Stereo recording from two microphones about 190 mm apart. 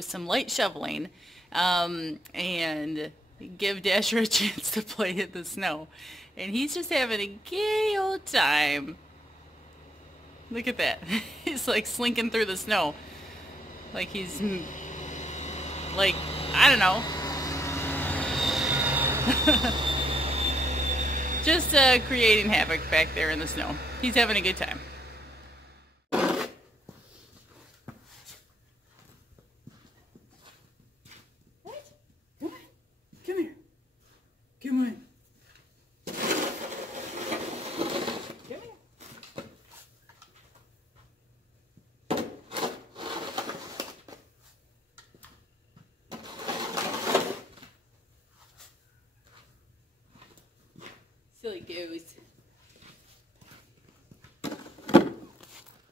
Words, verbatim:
some light shoveling um, and give Dasher a chance to play in the snow. And he's just having a gay old time. Look at that. He's like slinking through the snow. Like he's, like, I don't know. Just uh, creating havoc back there in the snow. He's having a good time. What? Come on. Come here. Come on. Silly goose.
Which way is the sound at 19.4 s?
Centre (ahead or behind).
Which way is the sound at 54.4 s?
25° left (ahead or behind).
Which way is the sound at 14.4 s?
45° left (ahead or behind).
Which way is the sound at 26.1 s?
5° right (ahead or behind).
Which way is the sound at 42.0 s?
25° right (ahead or behind).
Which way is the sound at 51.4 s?
30° right (ahead or behind).